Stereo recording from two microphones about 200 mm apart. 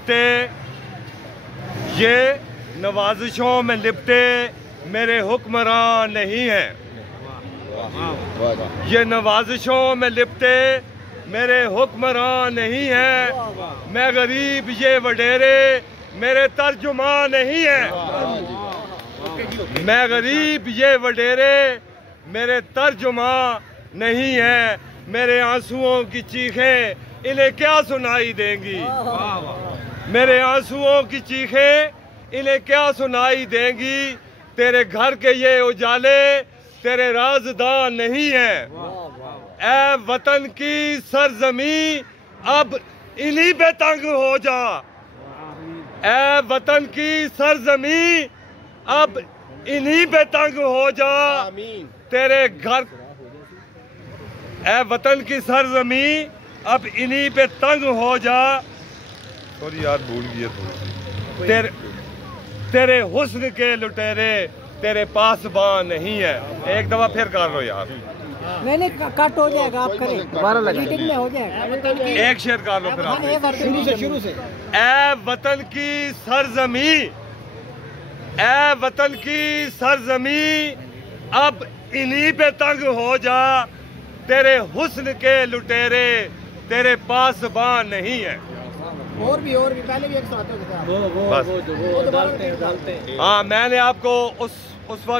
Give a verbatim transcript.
ते ये नवाजिशों में लिपटे मेरे हुक्मरान नहीं हैं, ये नवाजिशों में लिपटे मेरे हुक्मरान नहीं हैं। मैं गरीब ये वडेरे मेरे तर्जुमान नहीं हैं, मैं गरीब ये वडेरे मेरे तर्जुमान नहीं हैं। मेरे आंसुओं की चीखें इन्हें क्या सुनाई देंगी, मेरे आंसुओं की चीखें इन्हें क्या सुनाई देंगी। तेरे घर के ये उजाले तेरे राज़दार नहीं हैं। ऐ वतन की सरजमी अब इन्हीं पे तंग हो जा, ऐ वतन की सरजमी अब इन्हीं पे तंग हो जा। तेरे घर ऐ वतन की सरजमी अब इन्हीं पे तंग हो जा। सॉरी यार भूल गया तो। तेरे तेरे हुस्न के लुटेरे तेरे पासबान नहीं है। एक दफा फिर कर लो यार, नहीं नहीं कट हो जाएगा, आप करें दोबारा मीटिंग में हो जाएगा। एक शेर कर लो फिर आप शुरू से शुरू से। ऐ वतन की सरजमी, ऐ वतन की सरजमी अब इन्हीं पे तंग हो जा। तेरे हुस्न के लुटेरे तेरे पासबान नहीं है। और भी और भी पहले भी एक साथ वो वो वो वो डालते हैं डालते हैं। हाँ मैंने आपको उस उस वक्त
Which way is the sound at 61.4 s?
5° left (ahead or behind).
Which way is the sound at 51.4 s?
25° left (ahead or behind).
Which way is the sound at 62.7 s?
10° left (ahead or behind).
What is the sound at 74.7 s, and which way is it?
Speech, centre (ahead or behind).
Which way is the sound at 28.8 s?
30° left (ahead or behind).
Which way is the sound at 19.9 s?
5° left (ahead or behind).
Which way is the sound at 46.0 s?
5° left (ahead or behind).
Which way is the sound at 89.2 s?
45° left (ahead or behind).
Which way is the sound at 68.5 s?
25° left (ahead or behind).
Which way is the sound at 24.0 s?
Centre (ahead or behind).